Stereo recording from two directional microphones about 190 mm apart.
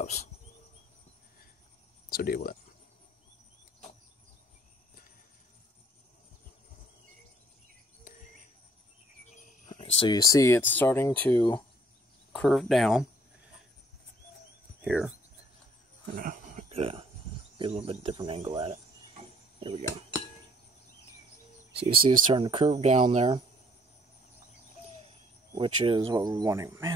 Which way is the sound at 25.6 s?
25° right (ahead or behind).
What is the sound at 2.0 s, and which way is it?
Speech, 50° left (ahead or behind).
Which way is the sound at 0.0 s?
40° left (ahead or behind).